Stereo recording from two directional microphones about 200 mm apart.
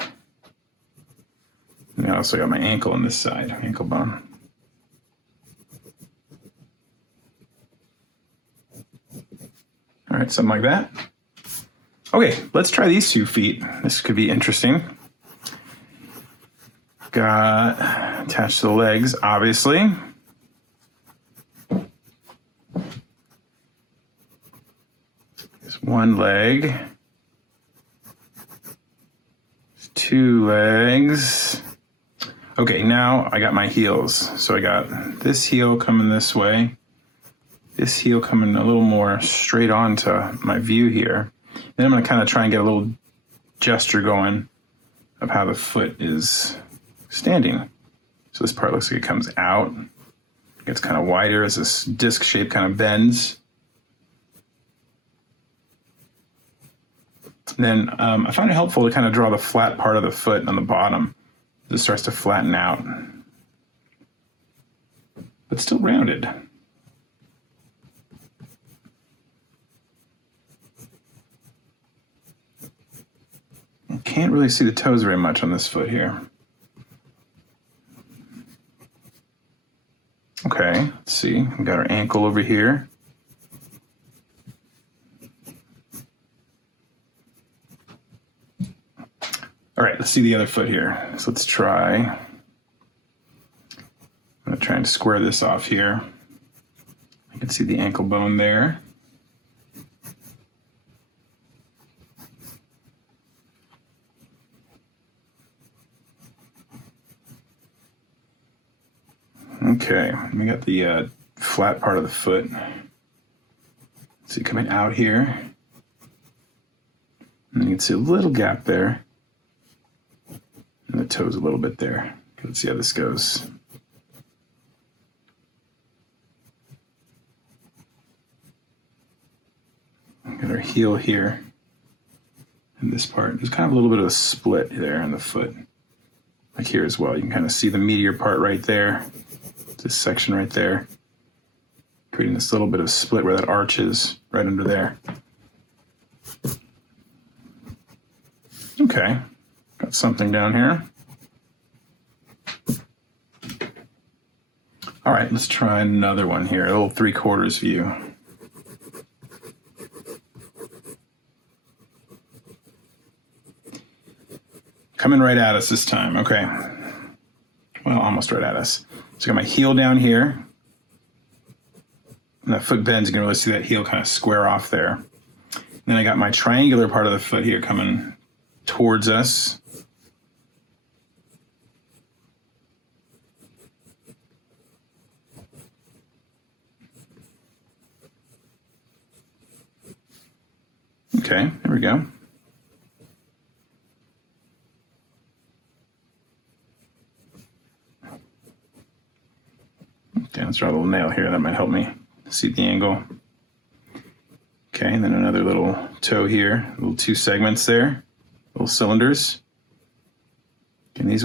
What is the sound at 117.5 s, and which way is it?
Speech, 15° right (ahead or behind).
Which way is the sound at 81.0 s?
30° right (ahead or behind).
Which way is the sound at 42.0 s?
15° right (ahead or behind).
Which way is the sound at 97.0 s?
15° right (ahead or behind).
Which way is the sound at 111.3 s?
20° right (ahead or behind).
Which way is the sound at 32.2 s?
30° right (ahead or behind).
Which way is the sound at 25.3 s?
15° right (ahead or behind).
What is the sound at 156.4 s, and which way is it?
Speech, 15° right (ahead or behind).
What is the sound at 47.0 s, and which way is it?
Speech, 15° right (ahead or behind).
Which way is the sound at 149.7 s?
20° right (ahead or behind).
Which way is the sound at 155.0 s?
20° right (ahead or behind).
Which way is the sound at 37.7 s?
15° right (ahead or behind).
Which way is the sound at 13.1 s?
25° right (ahead or behind).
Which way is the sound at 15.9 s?
15° right (ahead or behind).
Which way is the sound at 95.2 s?
30° right (ahead or behind).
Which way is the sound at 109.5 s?
15° right (ahead or behind).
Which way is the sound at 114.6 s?
30° right (ahead or behind).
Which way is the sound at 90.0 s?
30° right (ahead or behind).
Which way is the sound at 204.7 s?
20° right (ahead or behind).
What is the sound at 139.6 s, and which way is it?
Speech, 15° right (ahead or behind).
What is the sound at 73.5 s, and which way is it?
Speech, 30° right (ahead or behind).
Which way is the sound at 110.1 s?
30° right (ahead or behind).